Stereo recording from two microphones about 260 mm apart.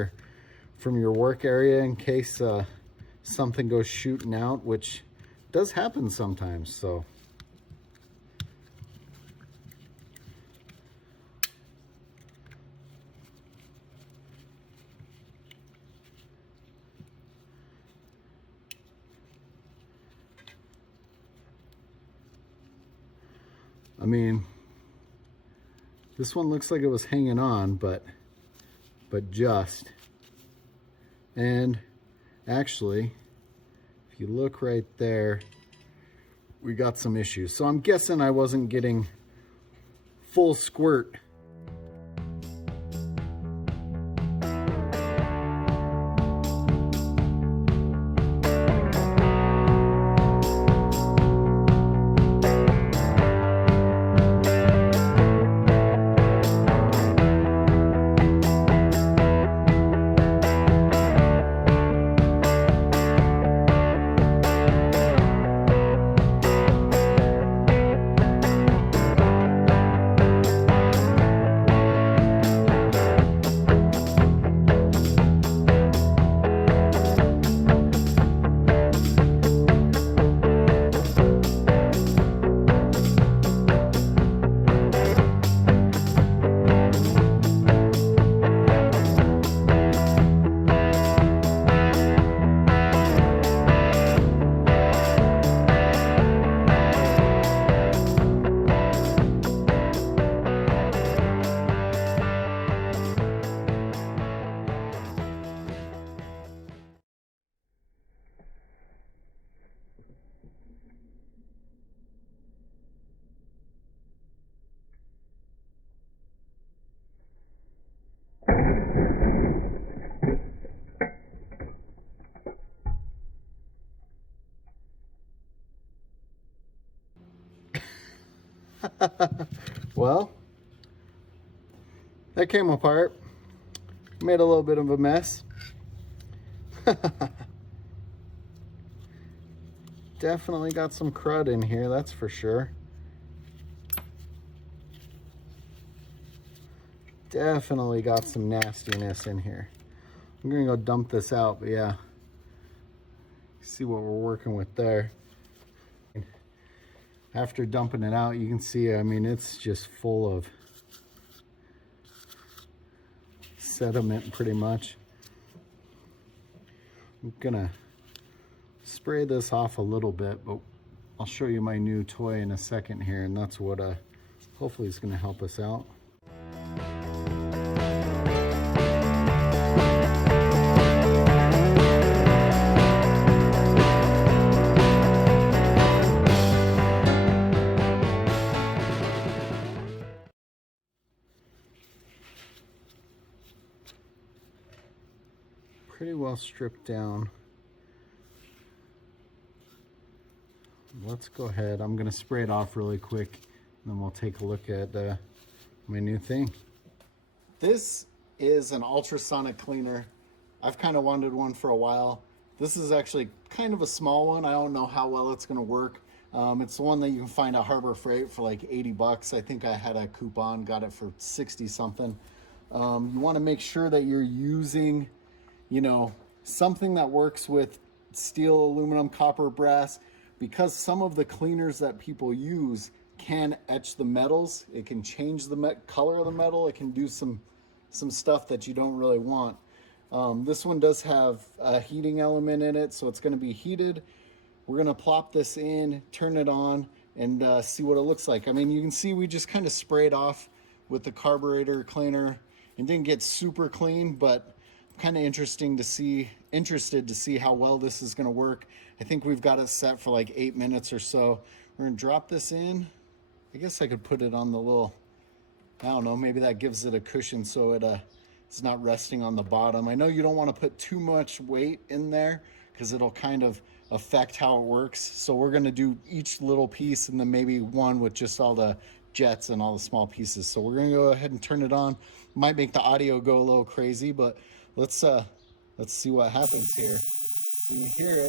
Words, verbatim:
from your work area in case uh, something goes shooting out, which does happen sometimes. So I mean, this one looks like it was hanging on, but but just. And actually, if you look right there, we got some issues. So I'm guessing I wasn't getting full squirt. Well, that came apart, made a little bit of a mess. Definitely got some crud in here, that's for sure. Definitely got some nastiness in here. I'm gonna go dump this out, but yeah, see what we're working with there. After dumping it out, you can see, I mean, it's just full of sediment pretty much. I'm gonna spray this off a little bit, but I'll show you my new toy in a second here, and that's what uh, hopefully is gonna help us out. Pretty well stripped down. Let's go ahead. I'm going to spray it off really quick, and then we'll take a look at uh, my new thing. This is an ultrasonic cleaner. I've kind of wanted one for a while. This is actually kind of a small one. I don't know how well it's going to work. Um, it's the one that you can find at Harbor Freight for like eighty bucks. I think I had a coupon, got it for sixty something. Um, you want to make sure that you're using, you know, something that works with steel, aluminum, copper, brass, because some of the cleaners that people use can etch the metals. It can change the met color of the metal. It can do some some stuff that you don't really want. Um, this one does have a heating element in it, so it's going to be heated. We're going to plop this in, turn it on, and uh, see what it looks like. I mean, you can see we just kind of sprayed off with the carburetor cleaner and didn't get super clean, but kind of interesting to see, interested to see how well this is going to work. I think we've got it set for like eight minutes or so. We're going to drop this in. I guess I could put it on the little, I don't know, maybe that gives it a cushion so it uh, it's not resting on the bottom. I know you don't want to put too much weight in there because it'll kind of affect how it works. So we're going to do each little piece and then maybe one with just all the jets and all the small pieces. So we're going to go ahead and turn it on. Might make the audio go a little crazy, but let's uh let's see what happens here. So you can hear it.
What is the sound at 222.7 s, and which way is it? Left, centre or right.
Speech, right.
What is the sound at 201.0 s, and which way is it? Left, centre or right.
Speech, centre.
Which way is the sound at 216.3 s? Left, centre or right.
Right.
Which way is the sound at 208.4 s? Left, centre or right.
Right.